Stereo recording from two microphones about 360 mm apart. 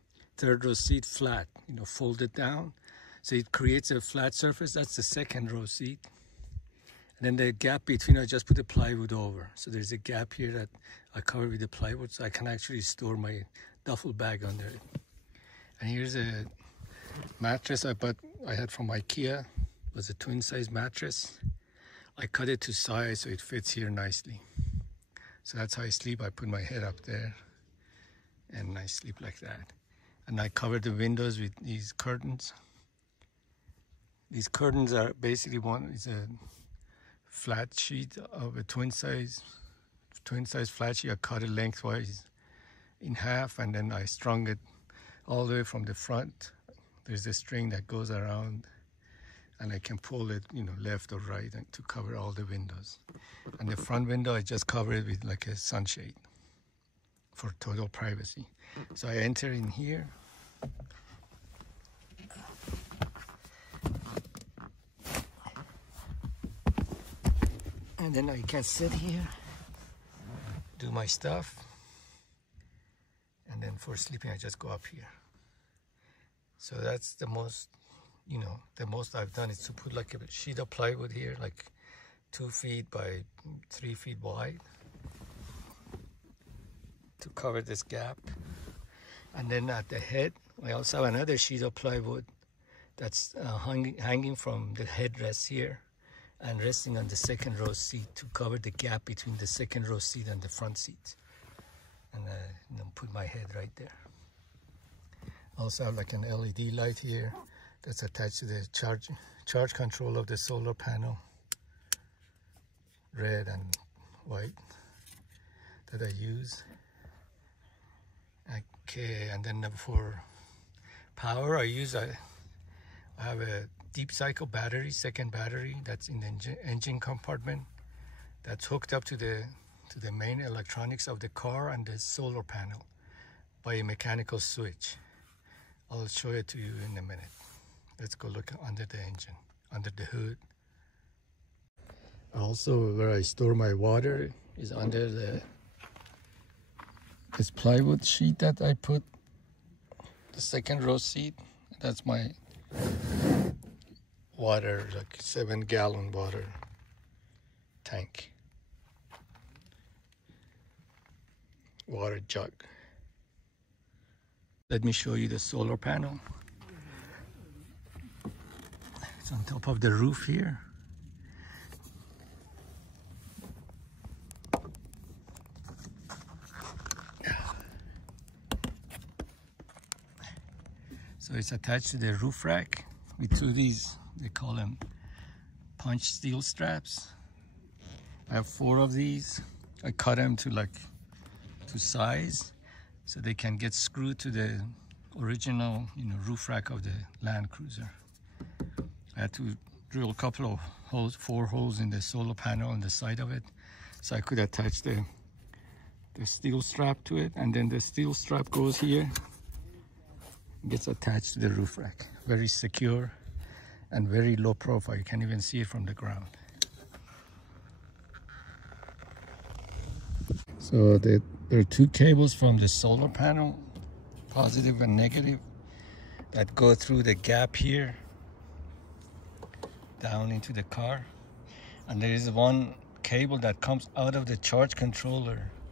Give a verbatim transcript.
Third row seat flat, you know, folded down. So it creates a flat surface. That's the second row seat. And then the gap between, I just put the plywood over. So there's a gap here that I cover with the plywood, so I can actually store my duffel bag under it. And here's a mattress I bought, I had from IKEA. It was a twin size mattress. I cut it to size so it fits here nicely. So that's how I sleep. I put my head up there and I sleep like that. And I cover the windows with these curtains. These curtains are basically one is a flat sheet of a twin size, twin size flat sheet. I cut it lengthwise in half, and then I strung it all the way from the front. There's a string that goes around, and I can pull it, you know, left or right, and to cover all the windows. And the front window, I just cover it with like a sunshade for total privacy. So I enter in here. And then I can sit here, do my stuff, and then for sleeping I just go up here. So that's the most, you know, the most I've done is to put like a sheet of plywood here, like two feet by three feet wide, to cover this gap. And then at the head, I also have another sheet of plywood that's uh, hanging, hanging from the headrest here, and resting on the second row seat to cover the gap between the second row seat and the front seat. And uh, you know, put my head right there. Also have like an L E D light here that's attached to the charge, charge control of the solar panel. Red and white that I use. Okay, and then for power I use, I, I have a deep cycle battery, second battery that's in the engine, engine compartment, that's hooked up to the to the main electronics of the car and the solar panel by a mechanical switch. I'll show it to you in a minute. Let's go look under the engine, under the hood. Also, where I store my water is under the this plywood sheet that I put the second row seat. That's my water, like seven gallon water tank, water jug. Let me show you the solar panel. It's on top of the roof here. So it's attached to the roof rack with two of these, they call them punch steel straps. I have four of these. I cut them to like to size so they can get screwed to the original, you know, roof rack of the Land Cruiser. I had to drill a couple of holes, four holes in the solar panel on the side of it, so I could attach the the steel strap to it, and then the steel strap goes here, gets attached to the roof rack. Very secure and very low profile. You can't even see it from the ground. So the, there are two cables from the solar panel, positive and negative, that go through the gap here down into the car. And there is one cable that comes out of the charge controller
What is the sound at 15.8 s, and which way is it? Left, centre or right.
Speech, centre.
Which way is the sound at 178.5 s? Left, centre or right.
Centre.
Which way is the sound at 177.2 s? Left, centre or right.
Left.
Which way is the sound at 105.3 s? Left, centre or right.
Centre.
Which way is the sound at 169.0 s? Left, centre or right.
Centre.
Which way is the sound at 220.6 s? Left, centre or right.
Centre.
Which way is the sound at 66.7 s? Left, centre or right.
Centre.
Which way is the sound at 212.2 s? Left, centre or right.
Centre.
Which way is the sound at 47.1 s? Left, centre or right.
Centre.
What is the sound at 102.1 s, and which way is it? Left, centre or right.
Speech, centre.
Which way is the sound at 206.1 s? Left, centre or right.
Centre.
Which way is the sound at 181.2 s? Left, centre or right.
Centre.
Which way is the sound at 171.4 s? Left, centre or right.
Centre.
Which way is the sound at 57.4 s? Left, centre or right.
Centre.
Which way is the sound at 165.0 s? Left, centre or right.
Centre.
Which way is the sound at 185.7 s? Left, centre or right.
Centre.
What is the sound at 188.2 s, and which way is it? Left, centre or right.
Speech, centre.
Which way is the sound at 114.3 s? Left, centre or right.
Centre.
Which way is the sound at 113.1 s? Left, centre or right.
Centre.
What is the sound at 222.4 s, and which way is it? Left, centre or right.
Speech, left.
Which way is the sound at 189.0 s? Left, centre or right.
Centre.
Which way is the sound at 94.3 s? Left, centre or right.
Centre.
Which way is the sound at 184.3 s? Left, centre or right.
Centre.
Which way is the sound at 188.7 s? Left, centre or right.
Centre.